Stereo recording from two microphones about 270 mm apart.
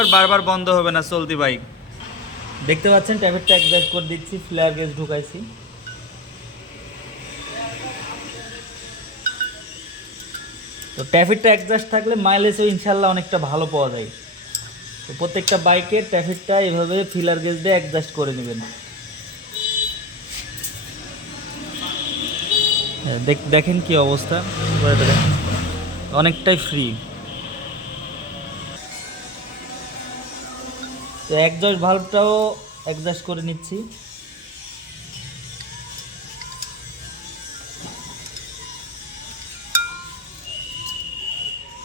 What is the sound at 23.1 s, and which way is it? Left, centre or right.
Speech, right.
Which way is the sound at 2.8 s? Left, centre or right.
Right.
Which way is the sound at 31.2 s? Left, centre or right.
Centre.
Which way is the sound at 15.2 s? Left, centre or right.
Right.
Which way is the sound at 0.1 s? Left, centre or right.
Centre.